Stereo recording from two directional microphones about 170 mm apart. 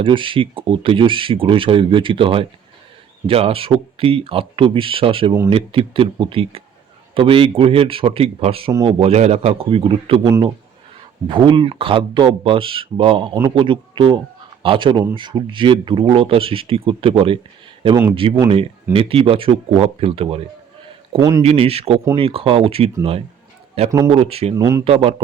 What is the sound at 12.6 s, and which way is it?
Speech, 30° right (ahead or behind).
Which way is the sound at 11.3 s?
30° right (ahead or behind).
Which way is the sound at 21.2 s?
15° right (ahead or behind).